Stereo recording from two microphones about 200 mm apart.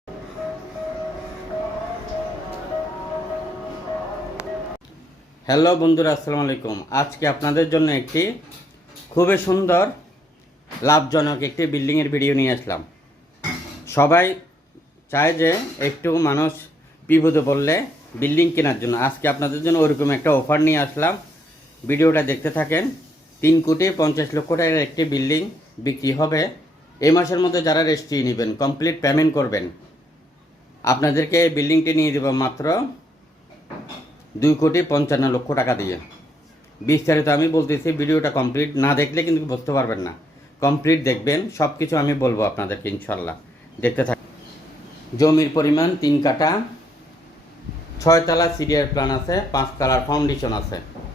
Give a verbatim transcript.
Hello বন্ধুরা, আসসালামু আলাইকুম। আজকে আপনাদের জন্য একটি খুবই সুন্দর লাভজনক একটি বিল্ডিংয়ের ভিডিও নিয়ে আসলাম। সবাই চায় যে একটু মানুষ বিপদে পড়লে বিল্ডিং কেনার জন্য। আজকে আপনাদের জন্য ওরকম একটা অফার নিয়ে আসলাম। ভিডিওটা দেখতে থাকেন। তিন কোটি পঞ্চাশ লক্ষ টাকার একটি বিল্ডিং বিক্রি হবে এই মাসের মধ্যে। যারা রেজিস্ট্রি নেবেন, কমপ্লিট পেমেন্ট করবেন, আপনাদেরকে এই বিল্ডিংটি নিয়ে দেব মাত্র দুই কোটি পঞ্চান্ন লক্ষ টাকা দিয়ে। বিস্তারিত আমি বলতেছি, ভিডিওটা কমপ্লিট না দেখলে কিন্তু বুঝতে পারবেন না। কমপ্লিট দেখবেন, সব কিছু আমি বলবো আপনাদেরকে ইনশাল্লাহ। দেখতে থাক। জমির পরিমাণ তিন কাঠা, ছয়তলা সিরিয়ার প্ল্যান আছে, পাঁচতলার ফাউন্ডেশন আছে।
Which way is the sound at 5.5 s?
20° left (ahead or behind).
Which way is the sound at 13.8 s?
10° left (ahead or behind).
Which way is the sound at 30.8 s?
15° left (ahead or behind).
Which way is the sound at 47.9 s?
15° left (ahead or behind).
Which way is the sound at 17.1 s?
10° left (ahead or behind).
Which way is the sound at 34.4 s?
15° left (ahead or behind).